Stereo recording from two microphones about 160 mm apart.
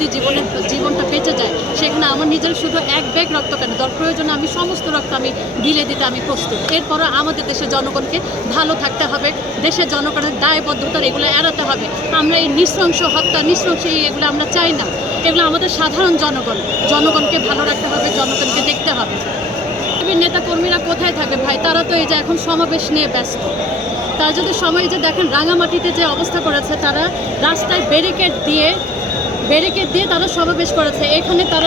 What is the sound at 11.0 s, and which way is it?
A woman's voice, 40° right (ahead or behind).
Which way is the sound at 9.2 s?
45° right (ahead or behind).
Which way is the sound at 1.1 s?
45° right (ahead or behind).